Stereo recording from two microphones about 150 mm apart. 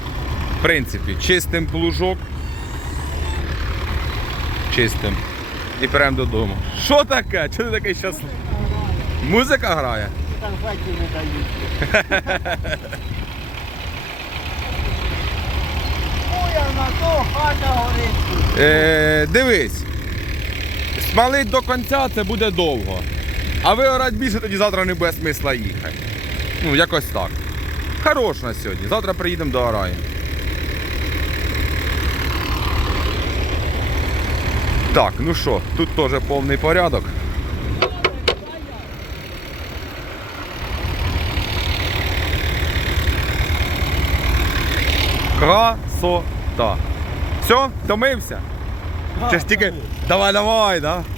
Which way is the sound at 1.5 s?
10° left (ahead or behind).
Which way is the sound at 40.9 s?
75° left (ahead or behind).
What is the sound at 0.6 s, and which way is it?
Speech, 10° left (ahead or behind).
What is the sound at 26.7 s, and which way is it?
Speech, 30° left (ahead or behind).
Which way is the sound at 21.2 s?
20° left (ahead or behind).